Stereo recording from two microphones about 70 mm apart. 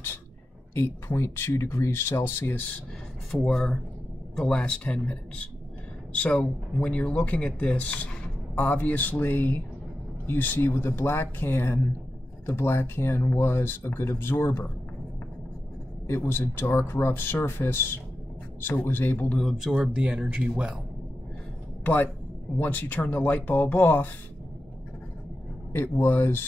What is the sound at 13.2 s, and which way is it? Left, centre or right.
Speech, left.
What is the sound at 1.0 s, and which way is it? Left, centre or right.
Speech, left.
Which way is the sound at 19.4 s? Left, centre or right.
Centre.